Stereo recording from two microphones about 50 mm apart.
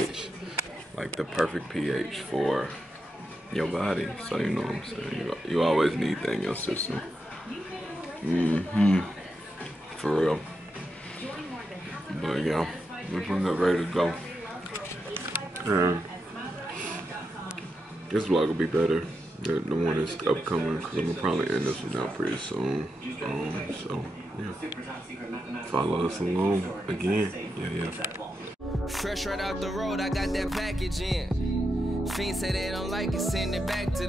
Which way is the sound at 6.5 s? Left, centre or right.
Left.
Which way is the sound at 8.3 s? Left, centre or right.
Left.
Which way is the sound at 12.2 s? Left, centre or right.
Centre.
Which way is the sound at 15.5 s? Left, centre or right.
Right.